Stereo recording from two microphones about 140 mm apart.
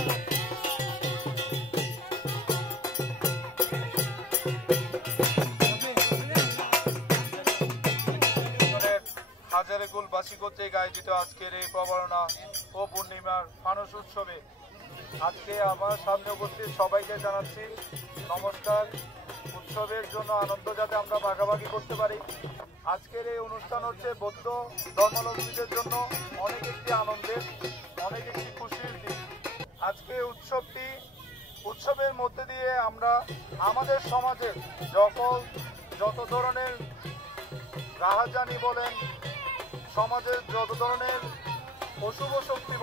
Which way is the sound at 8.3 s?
20° right (ahead or behind).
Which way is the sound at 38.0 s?
35° left (ahead or behind).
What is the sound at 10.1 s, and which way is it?
Speech, 40° left (ahead or behind).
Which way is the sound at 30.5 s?
25° left (ahead or behind).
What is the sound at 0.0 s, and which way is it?
Music, 80° left.